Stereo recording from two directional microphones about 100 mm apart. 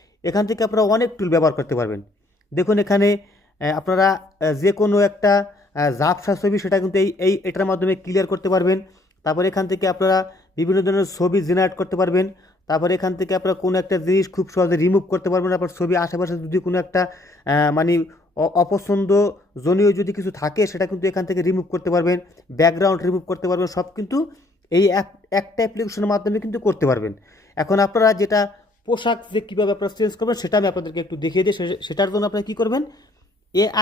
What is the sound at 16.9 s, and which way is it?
Speech, 30° left (ahead or behind).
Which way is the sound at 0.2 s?
35° left (ahead or behind).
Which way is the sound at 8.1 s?
35° left (ahead or behind).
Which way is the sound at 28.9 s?
55° left (ahead or behind).